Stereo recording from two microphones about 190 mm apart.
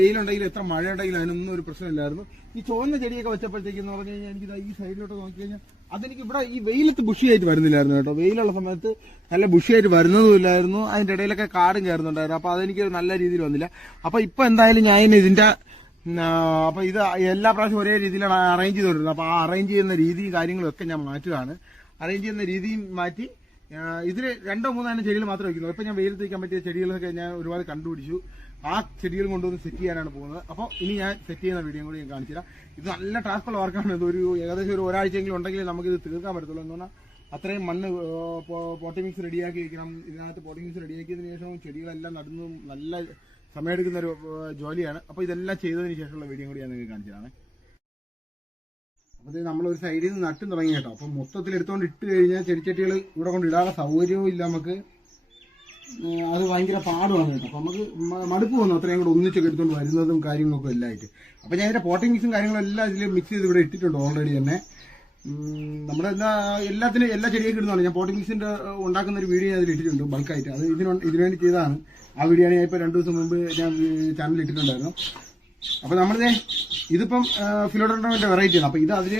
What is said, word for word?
വെയിലുണ്ടെങ്കിലും എത്ര മഴ ഉണ്ടെങ്കിലും അതിനൊന്നും ഒരു പ്രശ്നമില്ലായിരുന്നു. ഈ ചുവന്ന ചെടിയൊക്കെ വെച്ചപ്പോഴത്തേക്ക് എന്ന് പറഞ്ഞു കഴിഞ്ഞാൽ എനിക്ക് ഈ സൈഡിലോട്ട് നോക്കി കഴിഞ്ഞാൽ അതെനിക്ക് ഇവിടെ ഈ വെയിലത്ത് ബുഷിയായിട്ട് വരുന്നില്ലായിരുന്നു കേട്ടോ. വെയിലുള്ള സമയത്ത് നല്ല ബുഷിയായിട്ട് വരുന്നതും ഇല്ലായിരുന്നു. അതിന്റെ ഇടയിലൊക്കെ കാടും കയറുന്നുണ്ടായിരുന്നു. അപ്പൊ അതെനിക്ക് നല്ല രീതിയിൽ വന്നില്ല. അപ്പൊ ഇപ്പൊ എന്തായാലും ഞാൻ ഇതിന്റെ അപ്പൊ ഇത് എല്ലാ പ്രാവശ്യം ഒരേ രീതിയിലാണ് അറേഞ്ച് ചെയ്തുകൊണ്ടിരുന്നത്. അപ്പൊ ആ അറേഞ്ച് ചെയ്യുന്ന രീതിയും കാര്യങ്ങളും ഒക്കെ ഞാൻ മാറ്റുകയാണ്. അറേഞ്ച് ചെയ്യുന്ന രീതിയും മാറ്റി ഇതിൽ രണ്ടോ മൂന്നോ ചെടികൾ മാത്രമേ വയ്ക്കുന്നു. ഇപ്പൊ ഞാൻ വെയിലത്ത് വയ്ക്കാൻ പറ്റിയ ചെടികളൊക്കെ ഞാൻ ഒരുപാട് കണ്ടുപിടിച്ചു. ആ ചെടികൾ കൊണ്ടുവന്ന് സെറ്റ് ചെയ്യാനാണ് പോകുന്നത്. അപ്പോൾ ഇനി ഞാൻ സെറ്റ് ചെയ്യുന്ന വീഡിയോ കൂടി ഞാൻ കാണിച്ചു തരാം. ഇത് നല്ല ടാസ്കുള്ള വർക്കാണ്. ഇത് ഒരു ഏകദേശം ഒരു ഒരാഴ്ചയെങ്കിലും ഉണ്ടെങ്കിൽ നമുക്കിത് തീർക്കാൻ പറ്റത്തുള്ളൂ. എന്ന് പറഞ്ഞാൽ അത്രയും മണ്ണ് പോട്ടി മിക്സ് റെഡിയാക്കി വെക്കണം. ഇതിനകത്ത് പോട്ടി മിക്സ് റെഡിയാക്കിയതിനു ശേഷം ചെടികളെല്ലാം നടന്നു നല്ല സമയമെടുക്കുന്ന ഒരു ജോലിയാണ്. അപ്പോൾ ഇതെല്ലാം ചെയ്തതിന് ശേഷമുള്ള വീഡിയോ കൂടി ഞാൻ നിങ്ങൾക്ക് കാണിച്ചു തരാം. അപ്പോൾ ഇത് നമ്മളൊരു സൈഡിൽ നിന്ന് നട്ടും തുടങ്ങി കേട്ടോ. അപ്പം മൊത്തത്തിൽ എടുത്തുകൊണ്ട് ഇട്ട് കഴിഞ്ഞാൽ ചെടിച്ചട്ടികൾ ഇവിടെ കൊണ്ട് ഇടാനുള്ള സൗകര്യവും ഇല്ല നമുക്ക്. അത് ഭയങ്കര പാടുമാണ് കേട്ടോ. അപ്പം നമുക്ക് മടുപ്പ് വന്നു അത്രയും കൂടെ ഒന്നിച്ചൊക്കെ എടുത്തുകൊണ്ട് വരുന്നതും കാര്യങ്ങളൊക്കെ എല്ലാം ആയിട്ട്. അപ്പം ഞാൻ ഇതിൻ്റെ പോട്ടിംഗ് മിക്സും കാര്യങ്ങളും എല്ലാം ഇതിൽ മിക്സ് ചെയ്ത് ഇവിടെ ഇട്ടിട്ടുണ്ട് ഓൾറെഡി തന്നെ. നമ്മുടെ എന്താ എല്ലാത്തിനും എല്ലാ ചെടിയൊക്കെ ഇടുന്നതാണ്. ഞാൻ പോട്ടിംഗ് മിക്സിൻ്റെ ഉണ്ടാക്കുന്ന ഒരു വീഡിയോ അതിൽ ഇട്ടിട്ടുണ്ട് ബൾക്കായിട്ട്. അത് ഇതിന് ഇതിനുവേണ്ടി ചെയ്തതാണ്. ആ വീഡിയോ ആണ് ഞാൻ ഇപ്പോൾ രണ്ട് ദിവസം മുമ്പ് ഞാൻ ചാനലിൽ ഇട്ടിട്ടുണ്ടായിരുന്നു. അപ്പോൾ നമ്മളിതേ ഇതിപ്പം ഫിലോഡെൻഡ്രോണിൻ്റെ വെറൈറ്റിയാണ്. അപ്പോൾ ഇത് അതിൽ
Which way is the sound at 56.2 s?
35° left (ahead or behind).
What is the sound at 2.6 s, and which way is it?
A man's voice, 40° right (ahead or behind).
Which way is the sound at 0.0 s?
50° right (ahead or behind).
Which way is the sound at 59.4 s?
10° right (ahead or behind).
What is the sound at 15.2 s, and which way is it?
A man's voice, 60° right (ahead or behind).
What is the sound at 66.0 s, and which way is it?
A man's voice, centre (ahead or behind).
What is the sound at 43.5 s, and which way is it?
A man's voice, 15° right (ahead or behind).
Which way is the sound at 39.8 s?
65° right (ahead or behind).